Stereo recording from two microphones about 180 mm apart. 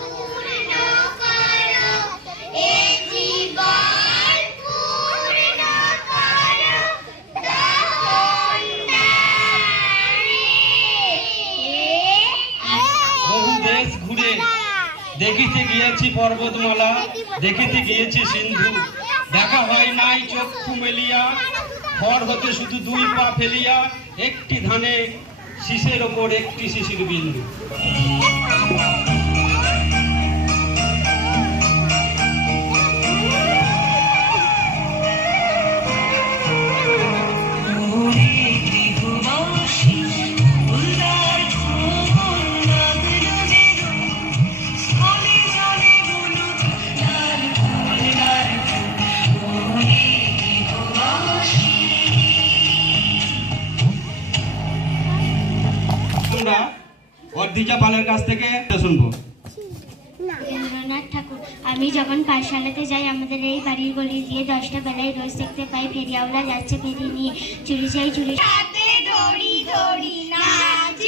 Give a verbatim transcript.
দেখিতে গিয়েছি পর্বতমালা, দেখিতে গিয়েছি সিন্ধু, দেখা হয় নাই চক্ষু মেলিয়া, খড় হতে শুধু দুই পা ফেলিয়া, একটি ধানে শীষের ওপর একটি শিশির বিন্দু। অর্দিজা পালের কাছ থেকে শুনবো। রবীন্দ্রনাথ ঠাকুর। আমি যখন পাঠশালাতে যাই আমাদের এই বাড়ির গলি দিয়ে দশটা বেলায় রোজ দেখতে পাই ফেরিয়াওয়ালা যাচ্ছে ফেরি নিয়ে, চুরি চাই চুরি।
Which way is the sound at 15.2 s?
30° left (ahead or behind).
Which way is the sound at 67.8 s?
35° left (ahead or behind).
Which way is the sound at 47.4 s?
15° left (ahead or behind).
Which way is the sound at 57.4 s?
35° left (ahead or behind).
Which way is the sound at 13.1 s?
30° right (ahead or behind).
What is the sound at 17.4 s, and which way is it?
Speech, 30° left (ahead or behind).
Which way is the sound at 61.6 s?
35° left (ahead or behind).